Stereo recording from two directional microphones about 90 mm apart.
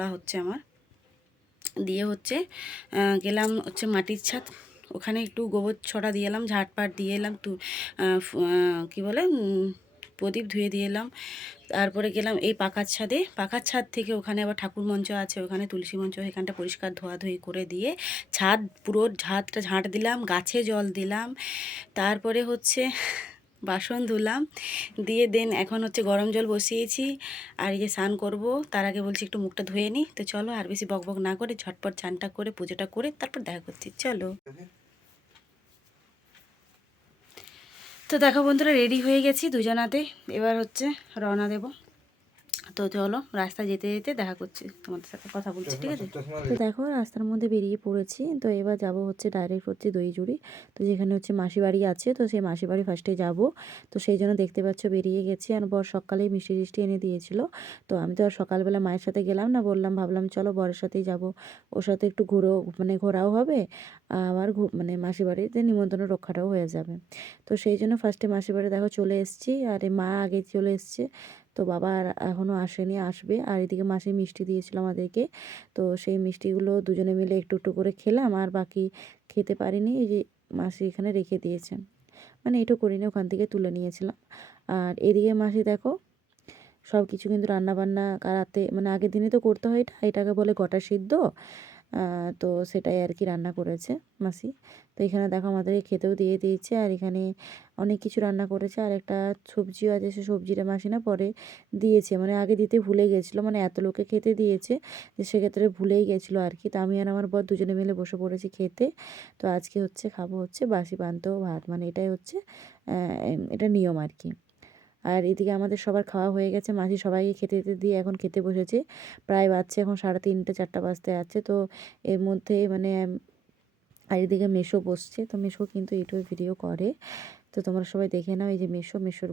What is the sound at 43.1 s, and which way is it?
Speech, 5° right (ahead or behind).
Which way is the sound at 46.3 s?
30° right (ahead or behind).